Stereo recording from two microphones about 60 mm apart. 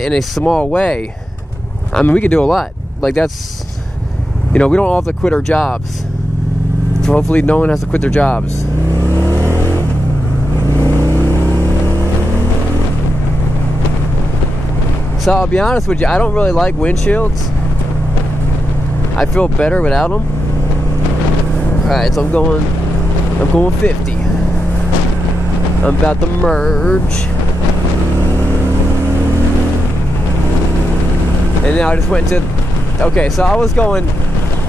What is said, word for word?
in a small way, I mean, we could do a lot. Like, that's, you know, we don't all have to quit our jobs. So hopefully no one has to quit their jobs. So I'll be honest with you, I don't really like windshields. I feel better without them. Alright, so I'm going, I'm going fifty. I'm about to merge. And now I just went to, okay, so I was going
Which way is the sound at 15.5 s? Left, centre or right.
Centre.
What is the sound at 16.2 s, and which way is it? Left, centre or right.
Speech, left.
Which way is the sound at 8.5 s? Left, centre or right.
Right.